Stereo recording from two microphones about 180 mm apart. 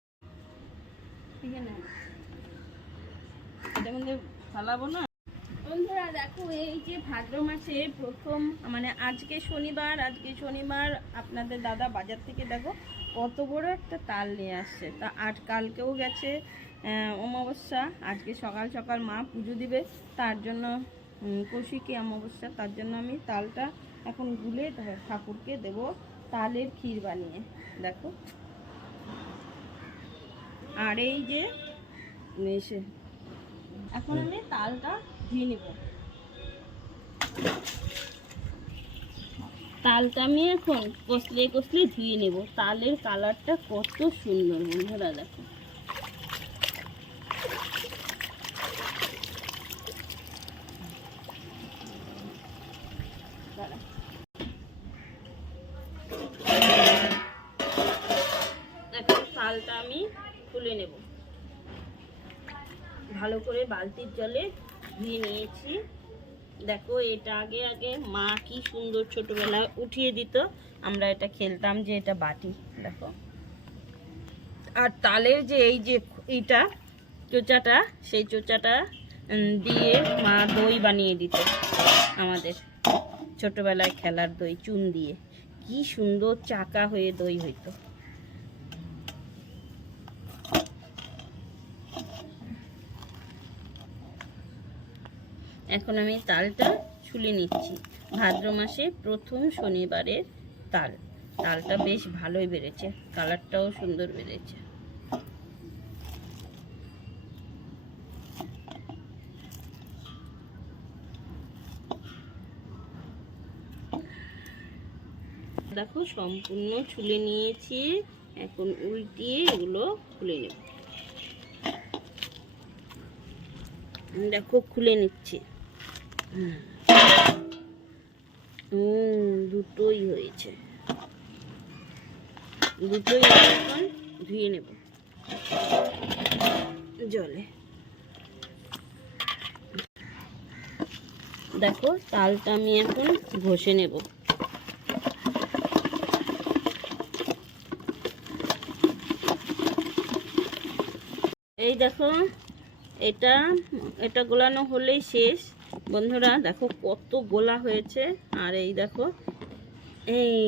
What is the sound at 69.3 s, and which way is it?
Speech, 10° right (ahead or behind).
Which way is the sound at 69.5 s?
55° right (ahead or behind).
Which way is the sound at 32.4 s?
50° right (ahead or behind).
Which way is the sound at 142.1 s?
75° right (ahead or behind).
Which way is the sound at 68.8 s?
30° right (ahead or behind).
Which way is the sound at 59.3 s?
5° right (ahead or behind).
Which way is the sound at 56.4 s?
10° left (ahead or behind).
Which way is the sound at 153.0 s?
80° right.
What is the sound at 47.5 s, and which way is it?
Trickle, centre (ahead or behind).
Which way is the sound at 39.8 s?
40° right (ahead or behind).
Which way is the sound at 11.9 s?
10° right (ahead or behind).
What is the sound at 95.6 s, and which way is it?
A man's voice, 70° right (ahead or behind).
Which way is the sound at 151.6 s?
75° right (ahead or behind).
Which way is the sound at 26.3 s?
15° right (ahead or behind).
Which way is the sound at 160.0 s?
70° right (ahead or behind).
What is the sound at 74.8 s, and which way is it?
A woman's voice, 65° right (ahead or behind).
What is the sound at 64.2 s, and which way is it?
Speech, 10° right (ahead or behind).